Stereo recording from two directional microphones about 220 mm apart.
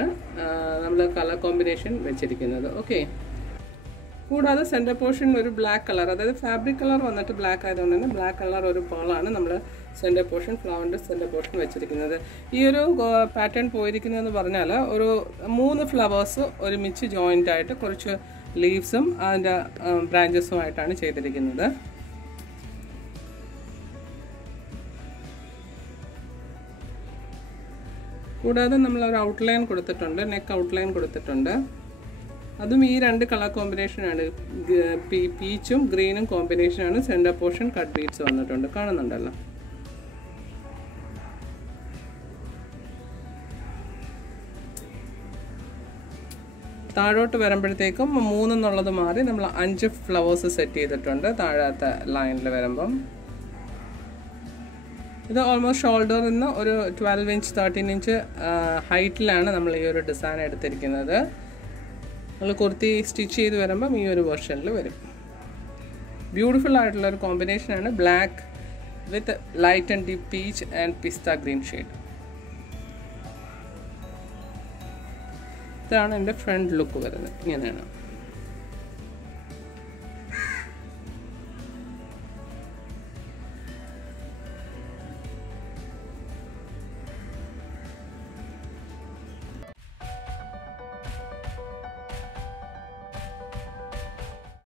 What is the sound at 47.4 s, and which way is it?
A man's voice, 15° left (ahead or behind).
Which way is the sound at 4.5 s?
20° left (ahead or behind).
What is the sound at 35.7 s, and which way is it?
Speech, 20° left (ahead or behind).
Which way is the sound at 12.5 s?
15° left (ahead or behind).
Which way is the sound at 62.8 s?
15° left (ahead or behind).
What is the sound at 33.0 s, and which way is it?
Speech, 20° left (ahead or behind).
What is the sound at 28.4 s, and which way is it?
Speech, 35° left (ahead or behind).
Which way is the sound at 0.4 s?
35° left (ahead or behind).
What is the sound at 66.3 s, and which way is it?
A man's voice, 20° left (ahead or behind).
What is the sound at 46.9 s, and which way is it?
Speech, 15° left (ahead or behind).